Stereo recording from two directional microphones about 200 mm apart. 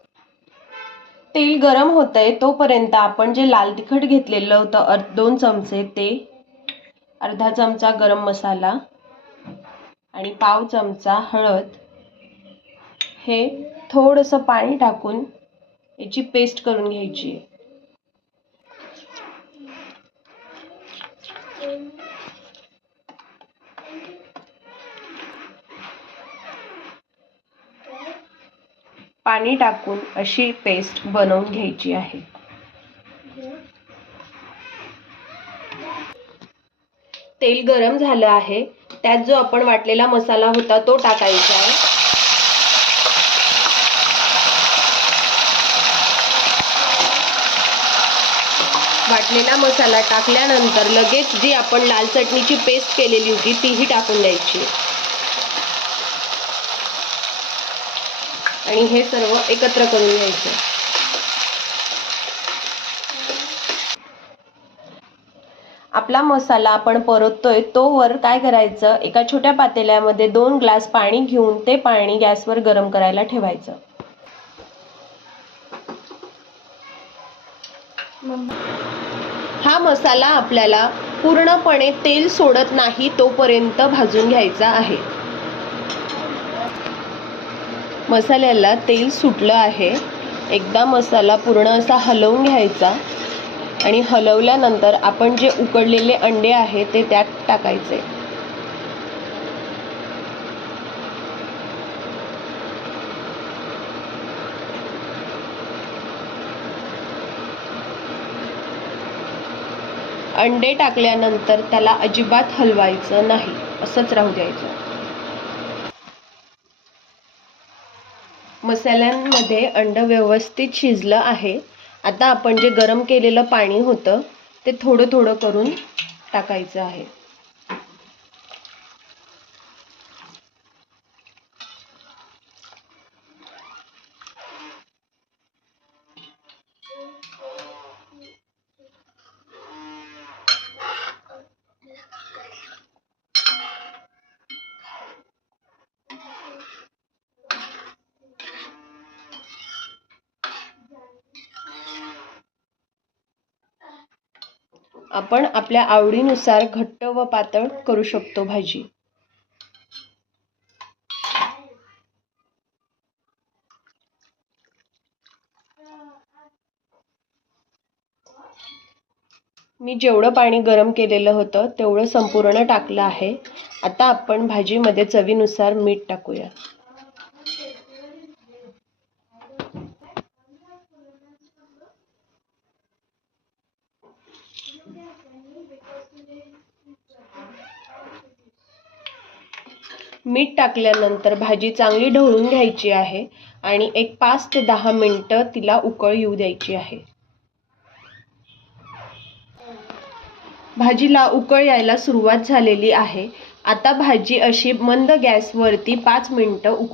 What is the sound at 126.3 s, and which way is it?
Cutlery, 40° left (ahead or behind).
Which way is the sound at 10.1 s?
25° left (ahead or behind).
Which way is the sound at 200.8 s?
40° left (ahead or behind).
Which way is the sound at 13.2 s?
25° left (ahead or behind).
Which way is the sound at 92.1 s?
30° left (ahead or behind).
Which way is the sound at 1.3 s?
25° left (ahead or behind).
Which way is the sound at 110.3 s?
35° left (ahead or behind).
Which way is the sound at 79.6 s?
35° left (ahead or behind).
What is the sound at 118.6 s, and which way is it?
Cutlery, 40° left (ahead or behind).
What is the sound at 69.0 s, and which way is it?
A woman's voice, 25° left (ahead or behind).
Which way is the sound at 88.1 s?
40° left (ahead or behind).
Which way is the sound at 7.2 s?
25° left (ahead or behind).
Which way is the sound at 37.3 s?
40° left (ahead or behind).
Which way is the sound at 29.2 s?
10° left (ahead or behind).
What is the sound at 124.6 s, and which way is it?
Speech, 45° left (ahead or behind).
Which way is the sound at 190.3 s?
35° left (ahead or behind).